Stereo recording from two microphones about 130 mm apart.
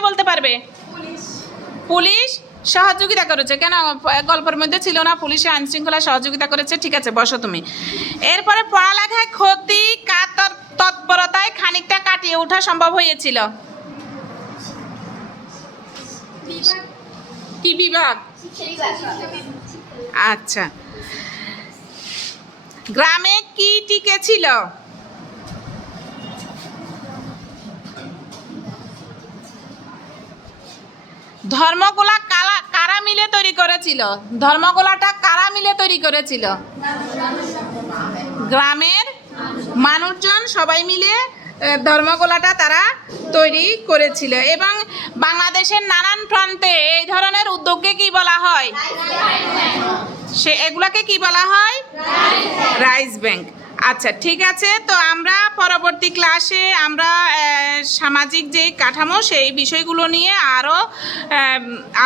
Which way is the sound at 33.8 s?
35° left (ahead or behind).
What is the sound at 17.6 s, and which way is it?
A woman's voice, 35° left (ahead or behind).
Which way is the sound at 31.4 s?
20° left (ahead or behind).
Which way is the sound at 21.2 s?
15° left (ahead or behind).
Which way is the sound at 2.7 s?
30° left (ahead or behind).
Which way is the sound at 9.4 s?
15° left (ahead or behind).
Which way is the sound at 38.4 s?
25° left (ahead or behind).